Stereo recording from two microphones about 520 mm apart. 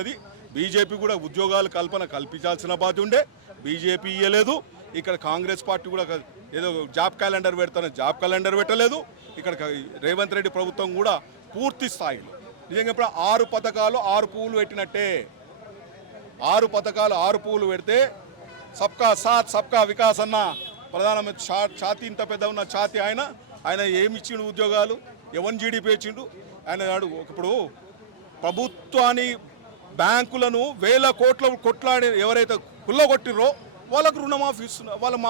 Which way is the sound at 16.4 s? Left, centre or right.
Right.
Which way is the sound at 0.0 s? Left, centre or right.
Right.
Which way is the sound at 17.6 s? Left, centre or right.
Right.